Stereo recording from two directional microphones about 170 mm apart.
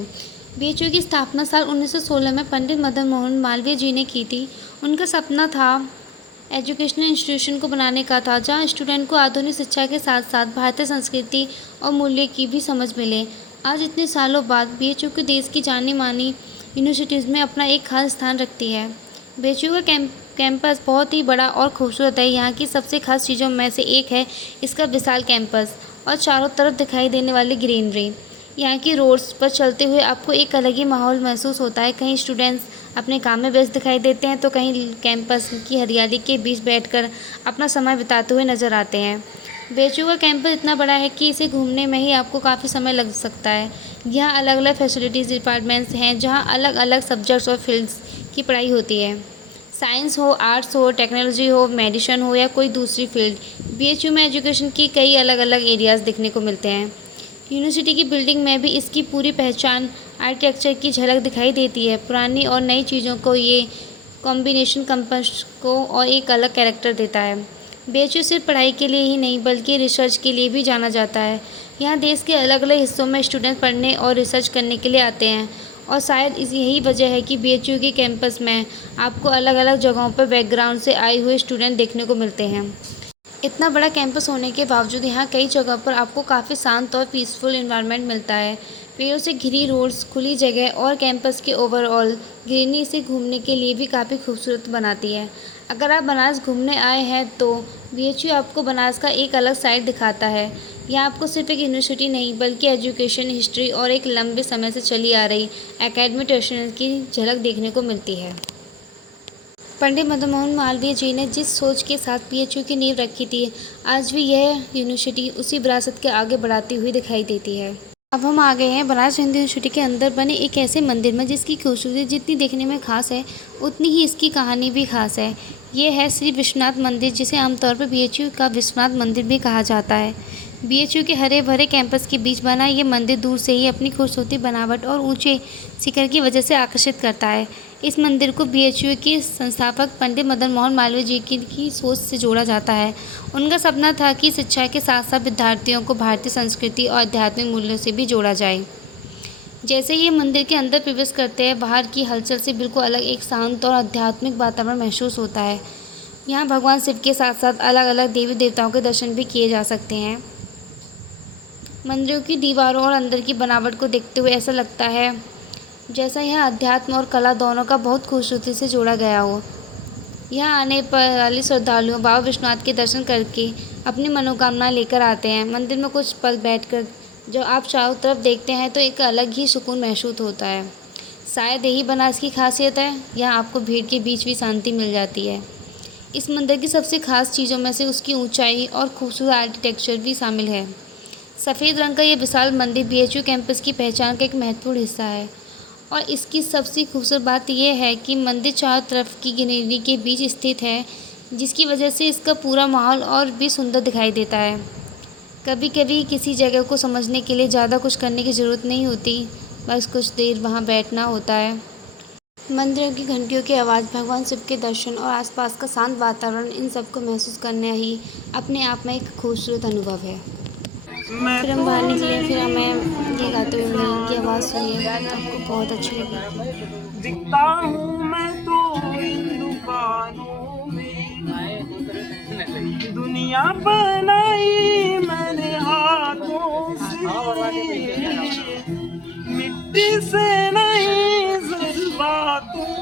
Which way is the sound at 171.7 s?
40° left (ahead or behind).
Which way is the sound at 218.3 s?
40° left (ahead or behind).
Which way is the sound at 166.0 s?
30° left (ahead or behind).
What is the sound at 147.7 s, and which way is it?
A woman's voice, 50° left (ahead or behind).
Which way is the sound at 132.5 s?
55° left (ahead or behind).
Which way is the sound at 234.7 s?
5° left (ahead or behind).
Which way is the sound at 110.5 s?
40° left (ahead or behind).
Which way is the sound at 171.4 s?
25° left (ahead or behind).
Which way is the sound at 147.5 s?
35° left (ahead or behind).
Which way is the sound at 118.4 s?
50° left (ahead or behind).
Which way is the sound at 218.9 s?
90° left.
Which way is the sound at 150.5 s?
40° left (ahead or behind).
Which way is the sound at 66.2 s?
40° left (ahead or behind).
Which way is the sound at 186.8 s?
35° left (ahead or behind).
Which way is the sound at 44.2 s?
40° left (ahead or behind).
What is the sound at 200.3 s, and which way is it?
A woman's voice, 45° left (ahead or behind).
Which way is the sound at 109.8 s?
45° left (ahead or behind).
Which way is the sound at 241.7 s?
5° right (ahead or behind).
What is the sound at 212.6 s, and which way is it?
A woman's voice, 35° left (ahead or behind).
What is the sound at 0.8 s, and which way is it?
A woman's voice, 40° left (ahead or behind).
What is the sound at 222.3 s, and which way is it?
Speech, 30° left (ahead or behind).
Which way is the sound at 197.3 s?
45° left (ahead or behind).